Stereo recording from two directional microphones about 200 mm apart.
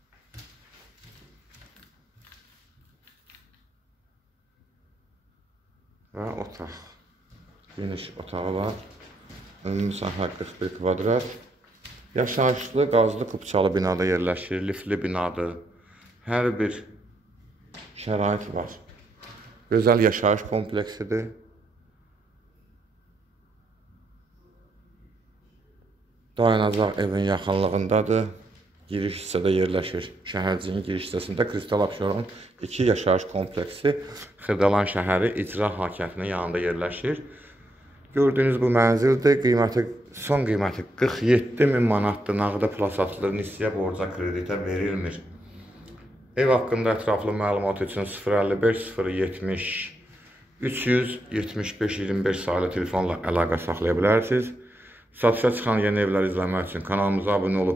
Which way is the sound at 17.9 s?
35° right (ahead or behind).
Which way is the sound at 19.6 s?
50° right (ahead or behind).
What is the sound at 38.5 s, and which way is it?
A man's voice, 10° right (ahead or behind).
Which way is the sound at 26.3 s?
25° right (ahead or behind).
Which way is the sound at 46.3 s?
5° right (ahead or behind).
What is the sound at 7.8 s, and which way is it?
Speech, 30° right (ahead or behind).